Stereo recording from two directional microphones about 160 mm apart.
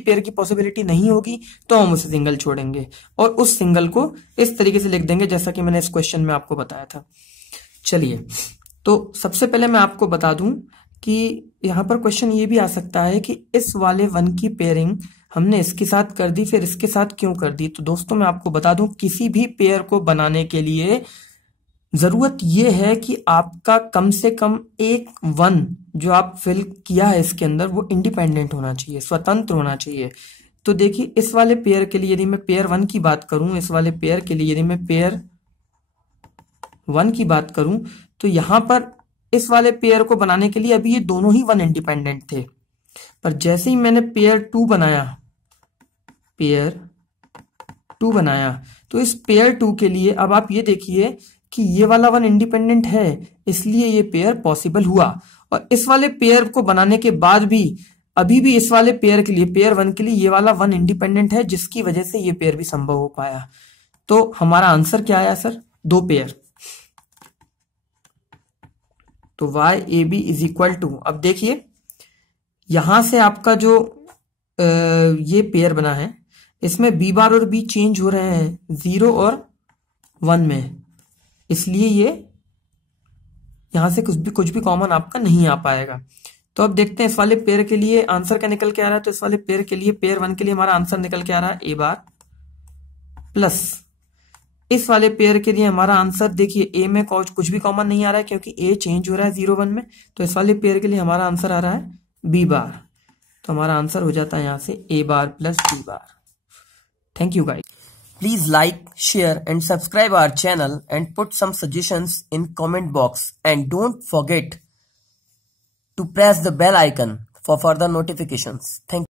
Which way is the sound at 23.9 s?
35° left (ahead or behind).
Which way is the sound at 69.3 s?
40° left (ahead or behind).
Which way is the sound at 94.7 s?
40° left (ahead or behind).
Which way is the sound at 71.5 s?
35° left (ahead or behind).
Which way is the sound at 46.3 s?
40° left (ahead or behind).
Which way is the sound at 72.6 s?
30° left (ahead or behind).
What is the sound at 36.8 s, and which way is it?
Speech, 40° left (ahead or behind).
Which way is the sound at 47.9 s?
40° left (ahead or behind).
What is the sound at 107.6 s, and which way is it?
Speech, 20° left (ahead or behind).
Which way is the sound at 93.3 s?
40° left (ahead or behind).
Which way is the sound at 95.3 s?
35° left (ahead or behind).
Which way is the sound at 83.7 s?
35° left (ahead or behind).